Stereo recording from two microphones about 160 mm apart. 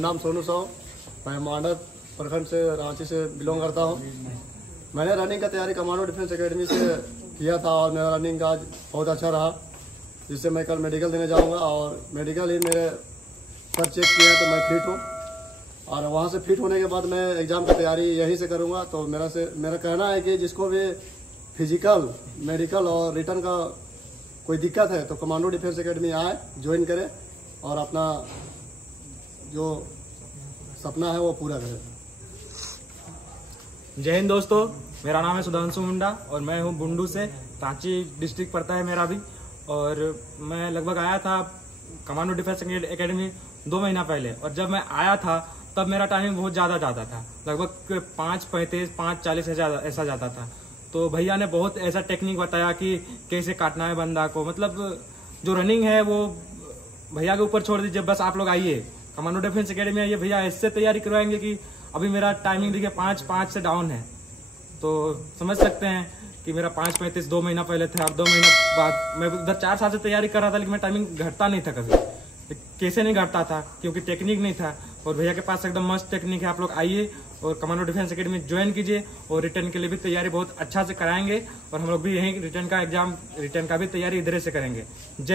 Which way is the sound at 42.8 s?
Centre (ahead or behind).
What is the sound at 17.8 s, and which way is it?
Speech, 35° right (ahead or behind).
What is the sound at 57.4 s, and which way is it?
Speech, centre (ahead or behind).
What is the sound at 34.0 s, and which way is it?
Speech, 5° right (ahead or behind).